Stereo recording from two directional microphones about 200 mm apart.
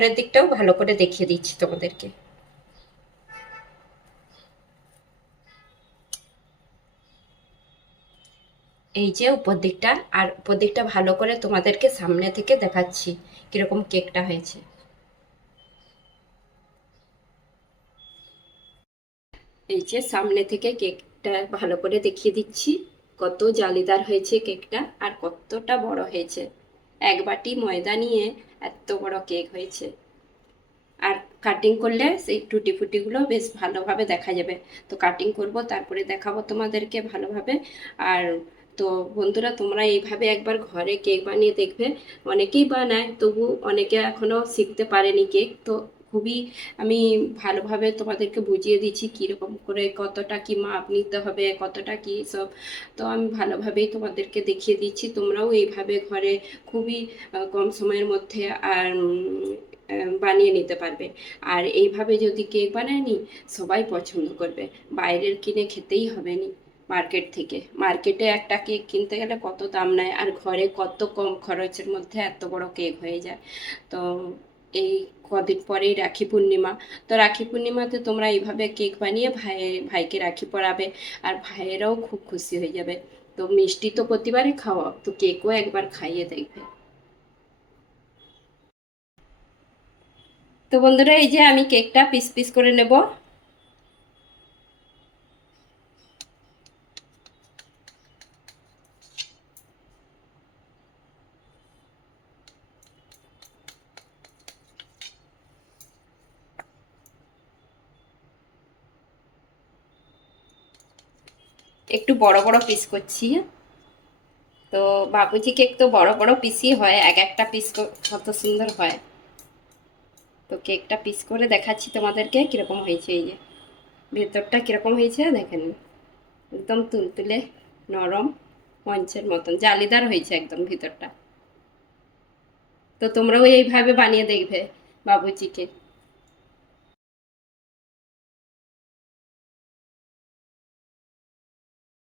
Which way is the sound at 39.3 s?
Centre (ahead or behind).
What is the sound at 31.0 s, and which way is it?
Speech, centre (ahead or behind).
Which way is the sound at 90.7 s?
40° left (ahead or behind).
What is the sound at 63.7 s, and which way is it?
Speech, centre (ahead or behind).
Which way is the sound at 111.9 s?
45° left (ahead or behind).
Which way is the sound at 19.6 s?
Centre (ahead or behind).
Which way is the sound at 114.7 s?
40° left (ahead or behind).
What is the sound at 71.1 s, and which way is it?
Speech, centre (ahead or behind).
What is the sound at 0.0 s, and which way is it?
Speech, 60° right (ahead or behind).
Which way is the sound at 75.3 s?
Centre (ahead or behind).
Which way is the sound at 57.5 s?
Centre (ahead or behind).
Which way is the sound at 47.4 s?
5° right (ahead or behind).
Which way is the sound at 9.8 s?
60° right (ahead or behind).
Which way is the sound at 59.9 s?
Centre (ahead or behind).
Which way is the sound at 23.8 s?
Centre (ahead or behind).